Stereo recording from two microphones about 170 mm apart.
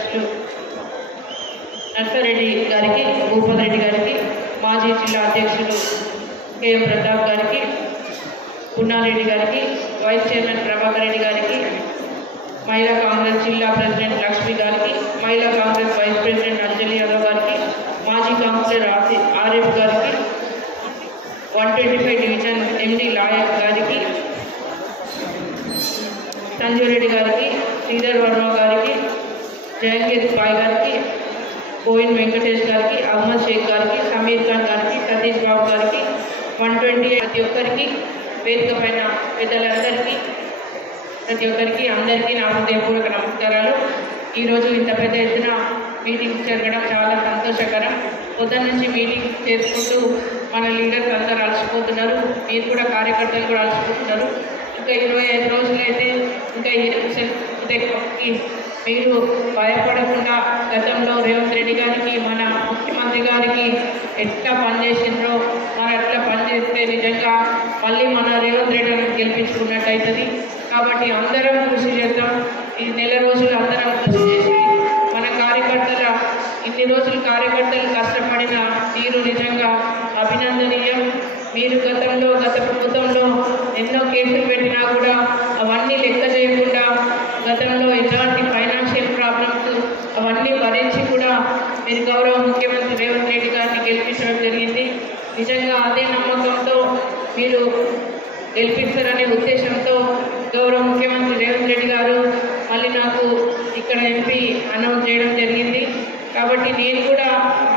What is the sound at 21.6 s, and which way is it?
A man's voice, 60° right (ahead or behind).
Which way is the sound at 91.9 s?
60° right (ahead or behind).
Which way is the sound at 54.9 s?
60° right (ahead or behind).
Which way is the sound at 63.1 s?
60° right (ahead or behind).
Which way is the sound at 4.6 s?
55° right (ahead or behind).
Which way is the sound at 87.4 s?
60° right (ahead or behind).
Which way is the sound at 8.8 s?
60° right (ahead or behind).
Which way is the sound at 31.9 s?
55° right (ahead or behind).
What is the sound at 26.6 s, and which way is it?
A man's voice, 60° right (ahead or behind).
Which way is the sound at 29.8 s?
55° right (ahead or behind).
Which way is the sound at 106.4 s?
55° right (ahead or behind).